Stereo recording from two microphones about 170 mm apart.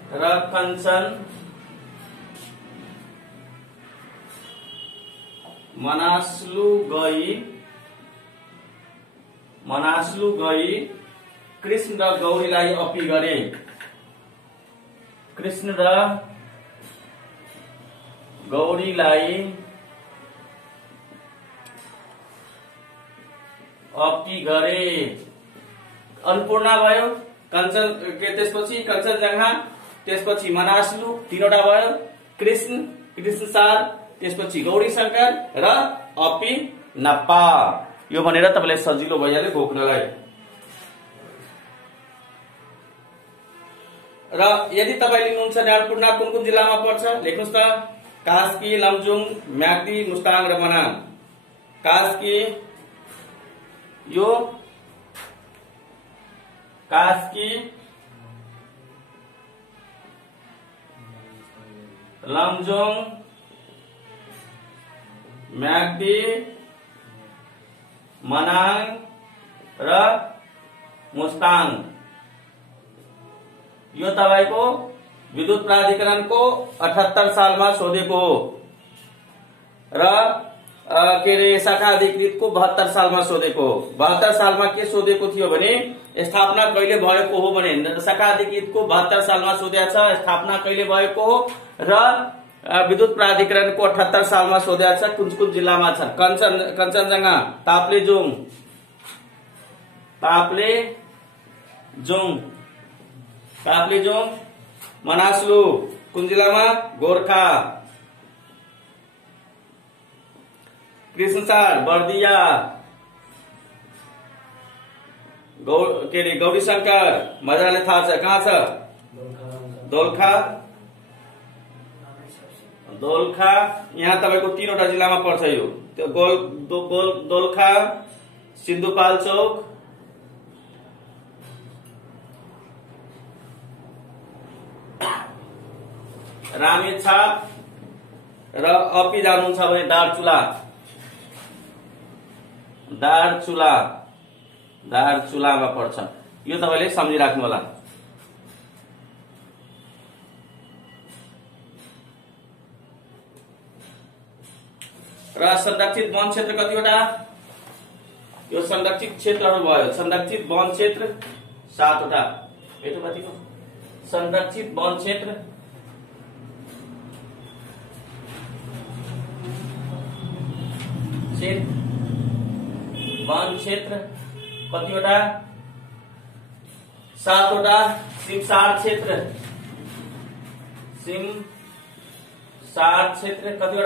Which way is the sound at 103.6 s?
35° left (ahead or behind).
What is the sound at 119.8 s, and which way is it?
A man's voice, 40° left (ahead or behind).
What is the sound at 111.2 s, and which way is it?
A man's voice, 40° left (ahead or behind).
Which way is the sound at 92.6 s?
5° left (ahead or behind).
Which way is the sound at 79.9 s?
15° left (ahead or behind).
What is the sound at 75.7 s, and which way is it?
Speech, 25° right (ahead or behind).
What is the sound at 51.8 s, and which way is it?
Speech, 40° left (ahead or behind).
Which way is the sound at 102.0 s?
30° left (ahead or behind).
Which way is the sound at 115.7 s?
35° left (ahead or behind).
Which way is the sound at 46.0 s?
45° left (ahead or behind).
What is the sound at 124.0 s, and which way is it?
A man's voice, 50° left (ahead or behind).